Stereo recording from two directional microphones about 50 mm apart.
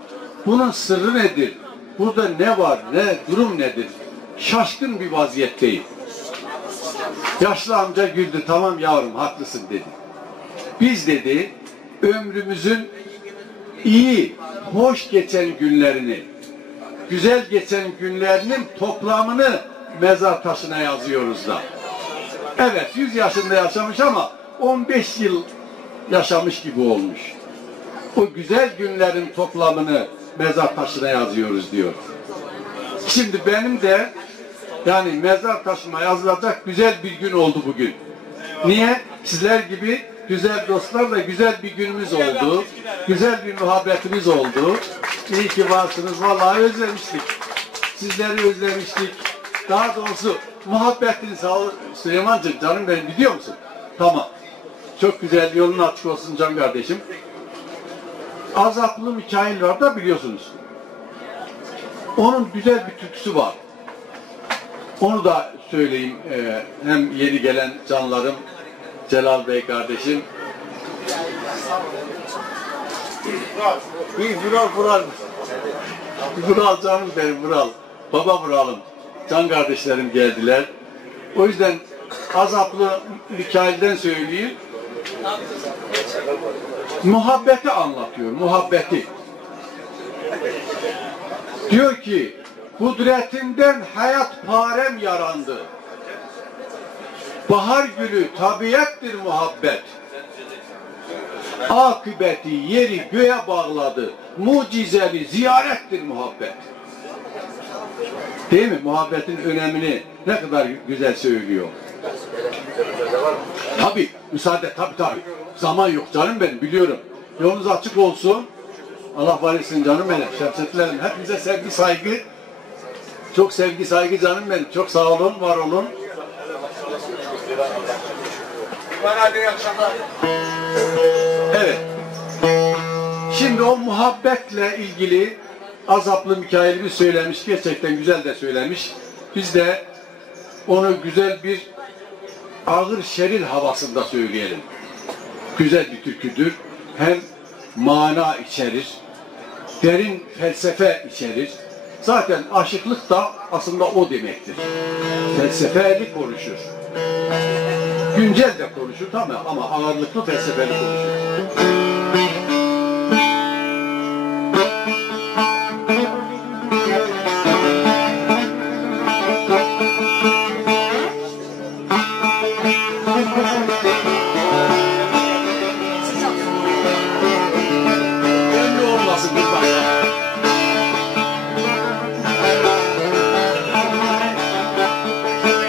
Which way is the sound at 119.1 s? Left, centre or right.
Centre.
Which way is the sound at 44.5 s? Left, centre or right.
Centre.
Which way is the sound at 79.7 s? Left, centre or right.
Centre.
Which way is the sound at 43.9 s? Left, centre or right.
Centre.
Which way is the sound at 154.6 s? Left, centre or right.
Centre.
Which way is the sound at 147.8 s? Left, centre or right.
Centre.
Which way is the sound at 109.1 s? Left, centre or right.
Centre.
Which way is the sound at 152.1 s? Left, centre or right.
Centre.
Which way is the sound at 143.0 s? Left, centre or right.
Centre.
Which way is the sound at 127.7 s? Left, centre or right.
Centre.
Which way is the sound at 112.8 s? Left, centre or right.
Centre.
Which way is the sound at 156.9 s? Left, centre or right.
Left.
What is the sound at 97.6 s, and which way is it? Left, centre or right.
A man's voice, left.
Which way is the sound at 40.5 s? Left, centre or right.
Left.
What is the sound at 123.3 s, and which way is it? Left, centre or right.
A man's voice, centre.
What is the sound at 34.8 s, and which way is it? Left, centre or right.
A man's voice, centre.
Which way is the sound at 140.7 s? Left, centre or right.
Centre.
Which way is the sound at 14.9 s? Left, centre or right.
Centre.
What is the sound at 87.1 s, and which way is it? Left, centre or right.
A man's voice, centre.